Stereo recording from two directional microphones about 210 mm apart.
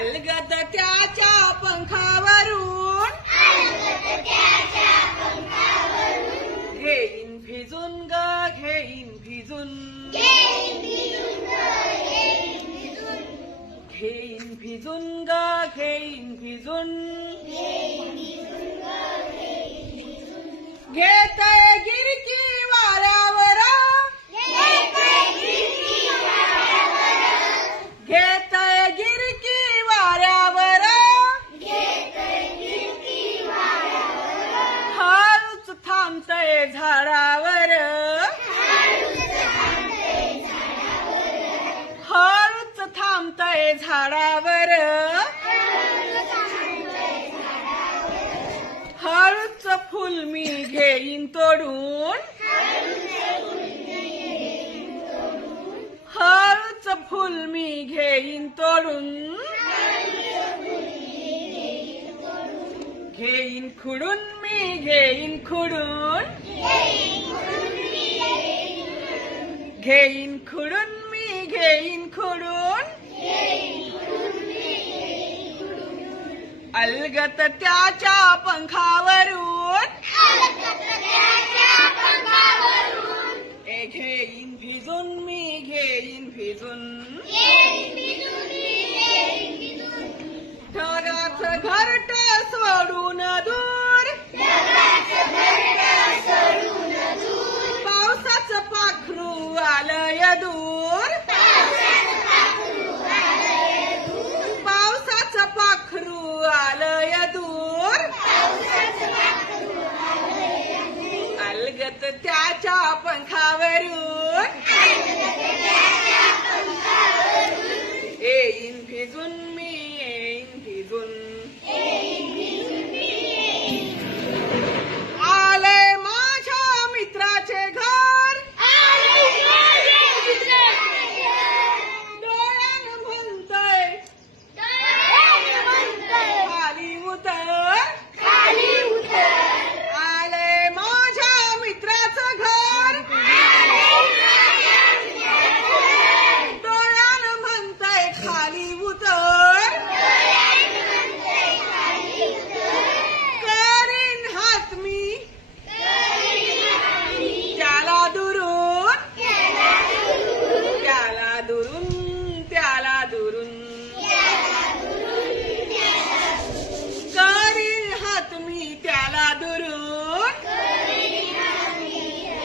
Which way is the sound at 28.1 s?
Centre (ahead or behind).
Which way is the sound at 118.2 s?
5° left (ahead or behind).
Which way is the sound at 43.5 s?
Centre (ahead or behind).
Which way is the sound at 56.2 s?
Centre (ahead or behind).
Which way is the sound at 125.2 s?
Centre (ahead or behind).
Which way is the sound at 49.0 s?
Centre (ahead or behind).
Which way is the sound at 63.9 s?
5° left (ahead or behind).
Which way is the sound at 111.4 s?
Centre (ahead or behind).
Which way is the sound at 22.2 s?
20° left (ahead or behind).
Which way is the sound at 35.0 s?
Centre (ahead or behind).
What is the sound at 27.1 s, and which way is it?
Music, 35° right (ahead or behind).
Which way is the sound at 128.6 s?
25° right (ahead or behind).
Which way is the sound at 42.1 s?
Centre (ahead or behind).